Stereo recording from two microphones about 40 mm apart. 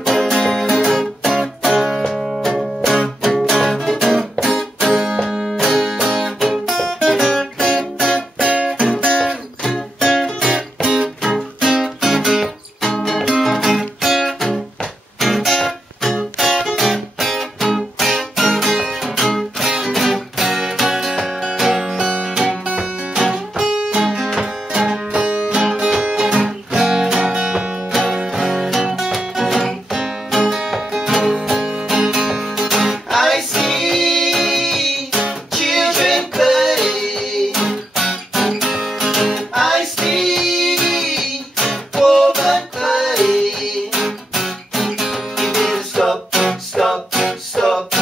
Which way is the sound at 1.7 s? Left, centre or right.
Centre.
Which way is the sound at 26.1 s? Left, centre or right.
Centre.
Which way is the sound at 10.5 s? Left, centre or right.
Right.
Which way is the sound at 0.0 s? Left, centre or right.
Centre.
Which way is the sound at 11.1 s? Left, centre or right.
Centre.